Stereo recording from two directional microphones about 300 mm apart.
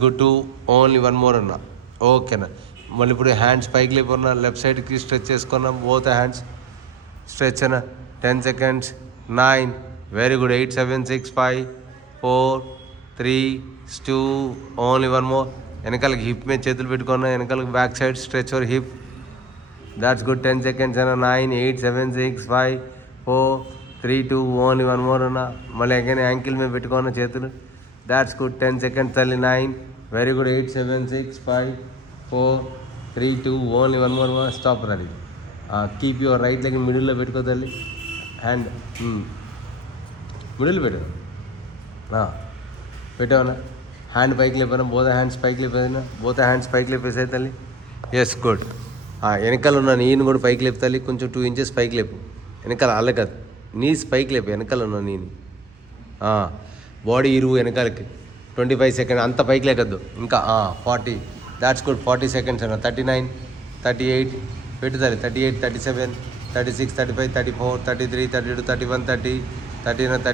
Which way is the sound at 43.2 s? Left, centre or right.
Centre.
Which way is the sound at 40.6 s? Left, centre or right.
Centre.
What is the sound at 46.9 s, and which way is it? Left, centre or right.
A man's voice, centre.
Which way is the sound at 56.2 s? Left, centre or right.
Centre.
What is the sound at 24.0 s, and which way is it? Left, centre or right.
Speech, centre.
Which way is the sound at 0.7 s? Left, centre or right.
Centre.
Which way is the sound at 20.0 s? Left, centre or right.
Centre.